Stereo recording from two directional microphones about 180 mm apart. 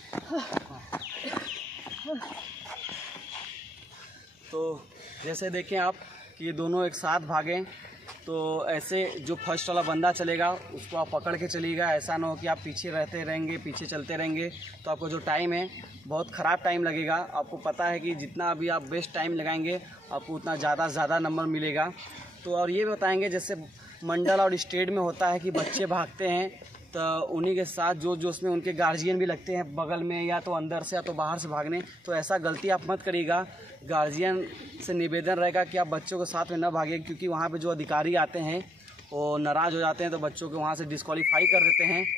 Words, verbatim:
तो जैसे देखें आप कि दोनों एक साथ भागें, तो ऐसे जो फर्स्ट वाला बंदा चलेगा उसको आप पकड़ के चलिएगा। ऐसा ना हो कि आप पीछे रहते रहेंगे, पीछे चलते रहेंगे तो आपको जो टाइम है बहुत ख़राब टाइम लगेगा। आपको पता है कि जितना अभी आप बेस्ट टाइम लगाएंगे आपको उतना ज़्यादा से ज़्यादा नंबर मिलेगा। तो और ये बताएंगे जैसे मंडल और स्टेट में होता है कि बच्चे भागते हैं तो उन्हीं के साथ जो जो उसमें उनके गार्जियन भी लगते हैं बगल में, या तो अंदर से या तो बाहर से भागने। तो ऐसा गलती आप मत करिएगा। गार्जियन से निवेदन रहेगा कि आप बच्चों के साथ में न भागें, क्योंकि वहाँ पे जो अधिकारी आते हैं वो नाराज़ हो जाते हैं तो बच्चों को वहाँ से डिस्क्वालीफाई कर देते हैं।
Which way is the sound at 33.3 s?
30° right (ahead or behind).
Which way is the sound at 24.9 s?
5° right (ahead or behind).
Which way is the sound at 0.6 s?
10° left (ahead or behind).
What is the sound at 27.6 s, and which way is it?
Speech, 10° right (ahead or behind).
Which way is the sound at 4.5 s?
15° right (ahead or behind).